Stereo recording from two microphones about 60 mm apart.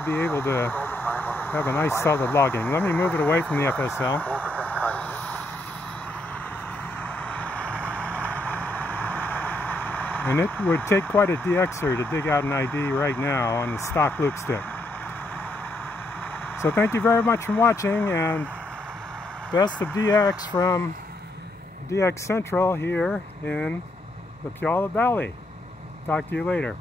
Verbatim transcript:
Be able to have a nice solid logging. Let me move it away from the F S L. And it would take quite a D Xer to dig out an I D right now on the stock loop stick. So thank you very much for watching, and best of D X from D X Central here in the Puyallup Valley. Talk to you later.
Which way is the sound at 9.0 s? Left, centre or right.
Left.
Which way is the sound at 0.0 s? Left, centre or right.
Left.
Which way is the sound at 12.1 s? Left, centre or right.
Left.